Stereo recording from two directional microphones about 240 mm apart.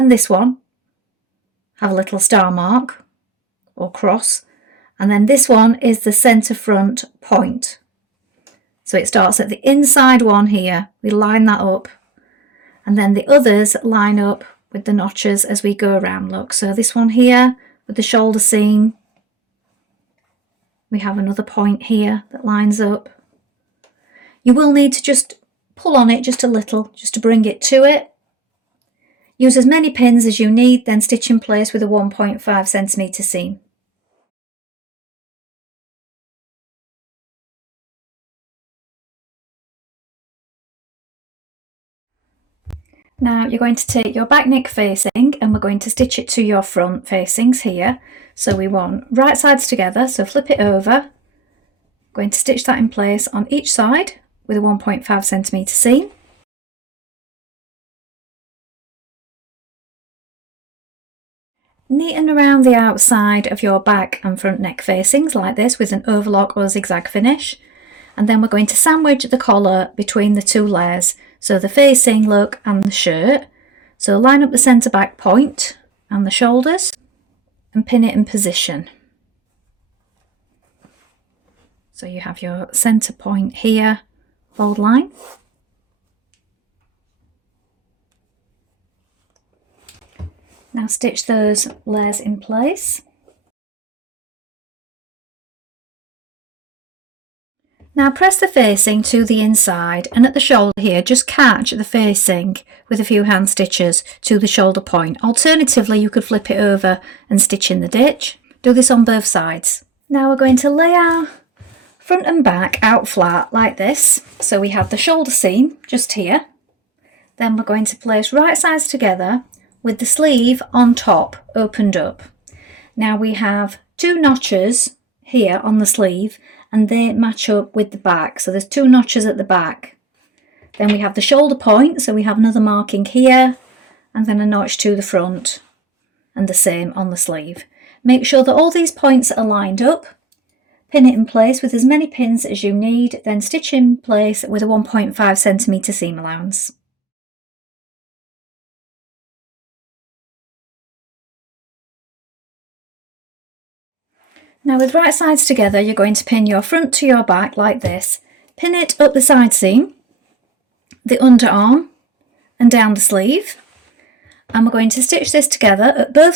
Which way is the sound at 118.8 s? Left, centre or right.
Right.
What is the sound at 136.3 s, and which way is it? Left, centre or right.
Speech, right.